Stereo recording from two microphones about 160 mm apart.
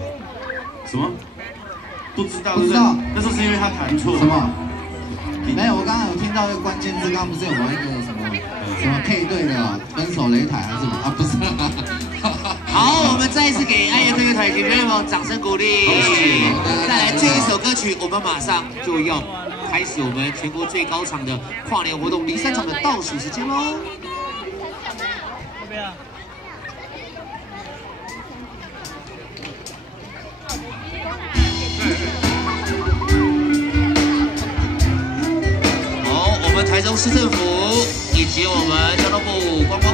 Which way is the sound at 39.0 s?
30° left (ahead or behind).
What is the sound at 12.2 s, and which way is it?
Music, 25° left (ahead or behind).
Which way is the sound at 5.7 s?
25° left (ahead or behind).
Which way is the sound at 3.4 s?
25° left (ahead or behind).